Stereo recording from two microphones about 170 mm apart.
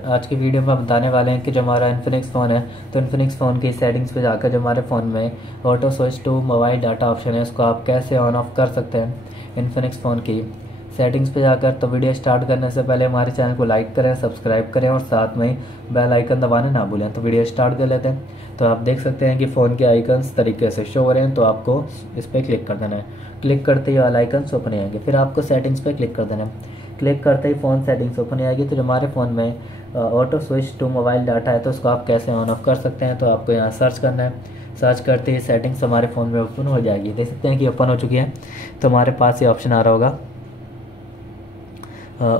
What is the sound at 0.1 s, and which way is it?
Speech, 30° left (ahead or behind).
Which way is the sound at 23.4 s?
30° left (ahead or behind).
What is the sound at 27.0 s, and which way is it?
Speech, 15° left (ahead or behind).